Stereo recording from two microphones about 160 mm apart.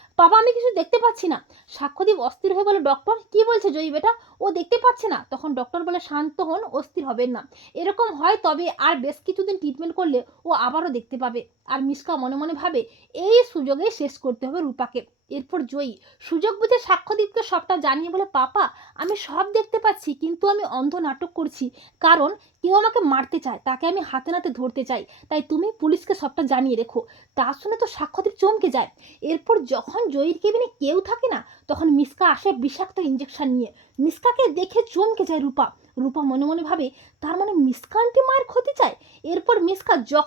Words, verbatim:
বাবা আমি কিছু দেখতে পাচ্ছি না। সাক্ষ্যদীপ অস্থির হয়ে বলে, ডক্টর কি বলছে জয়ী বেটা, ও দেখতে পাচ্ছে না। তখন ডক্টর বলে, শান্ত হন, অস্থির হবেন না, এরকম হয় তবে আর বেশ কিছুদিন ট্রিটমেন্ট করলে ও আবারও দেখতে পাবে। আর মিশকা মনে মনে ভাবে এই সুযোগে শেষ করতে হবে রূপাকে। এরপর জয়ী সুযোগ বুঝে সাক্ষ্যদীপকে সবটা জানিয়ে বলে, পাপা আমি সব দেখতে পাচ্ছি কিন্তু আমি অন্ধ নাটক করছি, কারণ কেউ আমাকে মারতে চায়, তাকে আমি হাতে নাতে ধরতে চাই, তাই তুমি পুলিশকে সবটা জানিয়ে রেখো। তা শুনে তো সাক্ষ্যদীপ চমকে যায়। এরপর যখন জয়ীর কেবিনে কেউ থাকে না তখন মিশকা আসে বিষাক্ত ইঞ্জেকশন নিয়ে। মিশকাকে দেখে চমকে যায় রূপা। রূপা মনে মনে ভাবে তার মানে মিশকা আন্টি মায়ের ক্ষতি চায়। এরপর মিশকা যখন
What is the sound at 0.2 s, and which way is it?
Speech, 35° right (ahead or behind).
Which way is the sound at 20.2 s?
30° right (ahead or behind).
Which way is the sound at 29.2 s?
50° right (ahead or behind).